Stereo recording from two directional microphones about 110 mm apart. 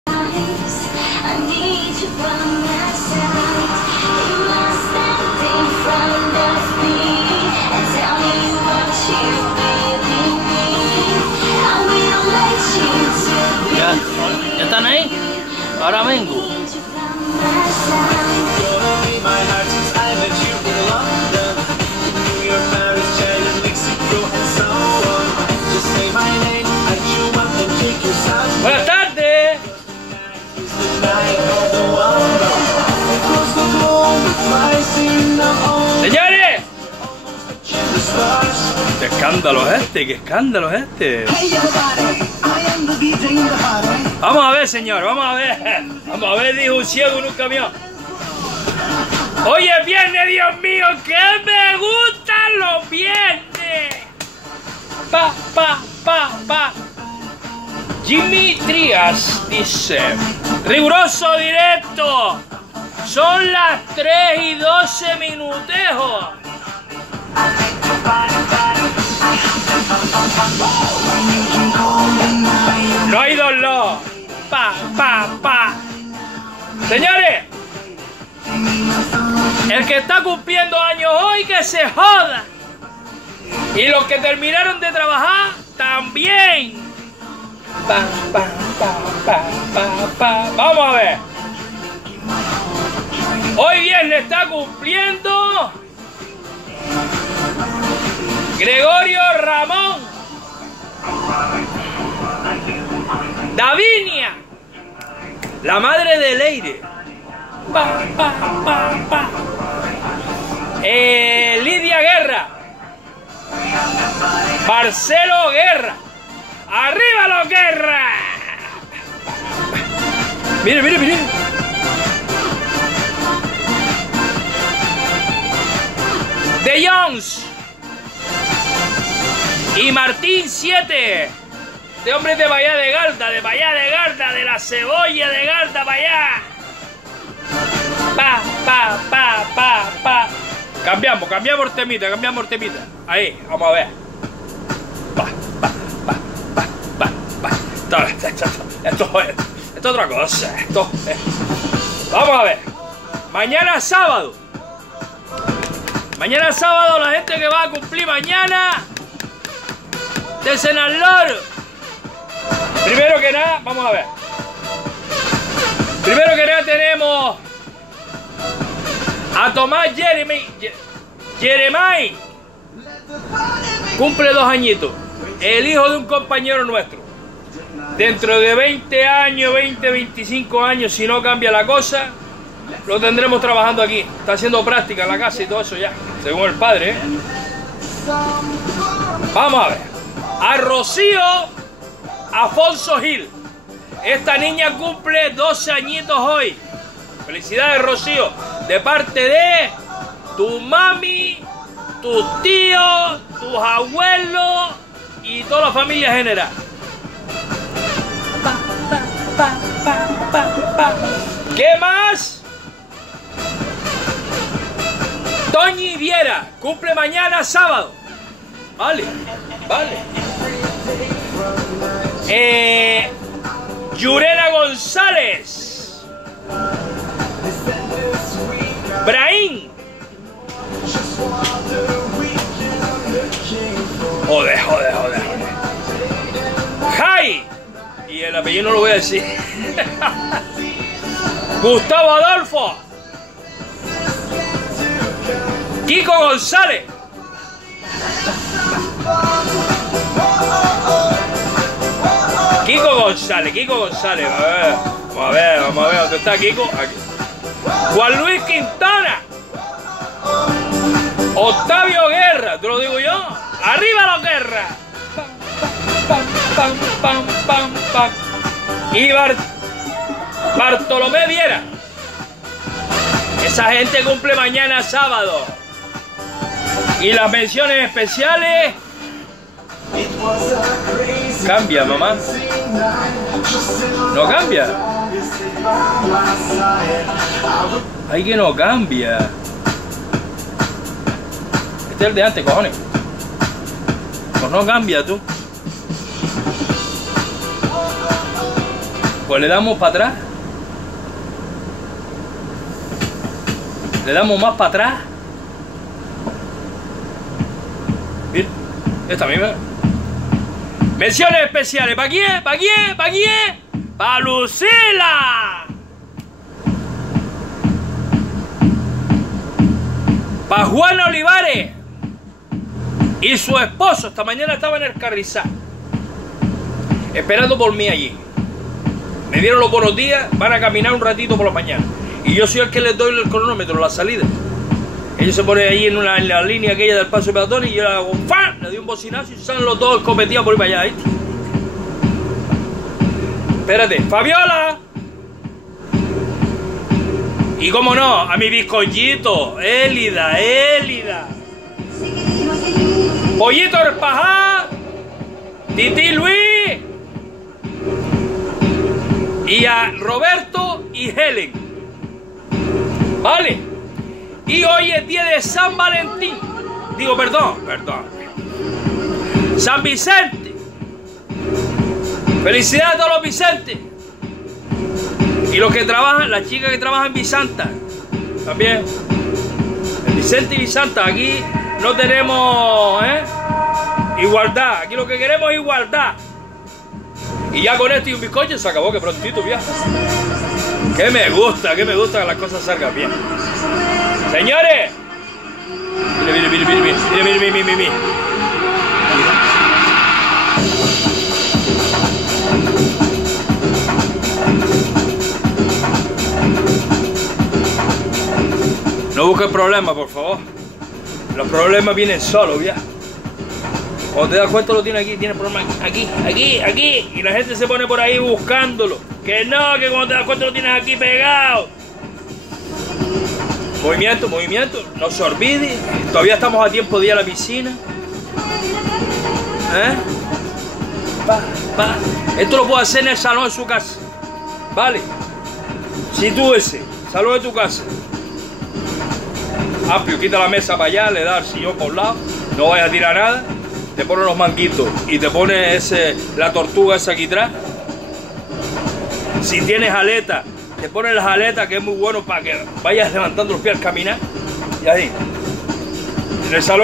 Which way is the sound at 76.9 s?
5° left (ahead or behind).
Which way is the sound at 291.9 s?
10° left (ahead or behind).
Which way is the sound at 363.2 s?
10° left (ahead or behind).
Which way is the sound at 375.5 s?
5° left (ahead or behind).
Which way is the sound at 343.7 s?
10° left (ahead or behind).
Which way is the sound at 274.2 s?
5° left (ahead or behind).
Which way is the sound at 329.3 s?
Centre (ahead or behind).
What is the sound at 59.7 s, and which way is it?
A man's voice, centre (ahead or behind).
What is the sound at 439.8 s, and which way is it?
A man's voice, 10° left (ahead or behind).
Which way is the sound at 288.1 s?
15° left (ahead or behind).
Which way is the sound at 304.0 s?
5° left (ahead or behind).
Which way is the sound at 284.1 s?
15° left (ahead or behind).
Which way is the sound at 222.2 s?
10° left (ahead or behind).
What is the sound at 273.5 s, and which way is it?
A man's voice, 5° left (ahead or behind).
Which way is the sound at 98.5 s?
10° left (ahead or behind).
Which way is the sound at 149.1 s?
5° left (ahead or behind).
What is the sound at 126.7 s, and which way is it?
Speech, centre (ahead or behind).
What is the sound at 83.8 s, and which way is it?
A man's voice, 5° left (ahead or behind).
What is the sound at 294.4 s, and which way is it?
Speech, 5° left (ahead or behind).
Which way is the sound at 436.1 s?
15° left (ahead or behind).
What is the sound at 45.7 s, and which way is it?
A man's voice, centre (ahead or behind).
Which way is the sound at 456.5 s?
10° left (ahead or behind).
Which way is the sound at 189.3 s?
10° left (ahead or behind).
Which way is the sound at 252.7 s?
5° left (ahead or behind).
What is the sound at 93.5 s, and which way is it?
Speech, 5° left (ahead or behind).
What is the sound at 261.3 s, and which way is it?
A man's voice, 10° left (ahead or behind).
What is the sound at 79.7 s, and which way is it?
A man's voice, 5° left (ahead or behind).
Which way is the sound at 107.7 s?
15° left (ahead or behind).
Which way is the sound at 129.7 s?
5° left (ahead or behind).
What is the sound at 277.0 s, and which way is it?
A man's voice, 5° left (ahead or behind).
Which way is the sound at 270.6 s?
10° left (ahead or behind).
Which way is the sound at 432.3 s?
Centre (ahead or behind).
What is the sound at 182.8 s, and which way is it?
A man's voice, 10° left (ahead or behind).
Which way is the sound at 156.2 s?
10° left (ahead or behind).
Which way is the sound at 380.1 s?
10° left (ahead or behind).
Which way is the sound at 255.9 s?
10° left (ahead or behind).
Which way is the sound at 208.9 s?
10° left (ahead or behind).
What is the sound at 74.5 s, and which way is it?
Music, centre (ahead or behind).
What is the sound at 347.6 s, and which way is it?
A man's voice, centre (ahead or behind).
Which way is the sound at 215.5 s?
5° left (ahead or behind).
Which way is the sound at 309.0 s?
Centre (ahead or behind).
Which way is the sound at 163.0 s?
5° left (ahead or behind).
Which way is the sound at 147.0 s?
Centre (ahead or behind).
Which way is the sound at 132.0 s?
10° left (ahead or behind).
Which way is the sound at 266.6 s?
10° left (ahead or behind).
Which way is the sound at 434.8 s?
15° left (ahead or behind).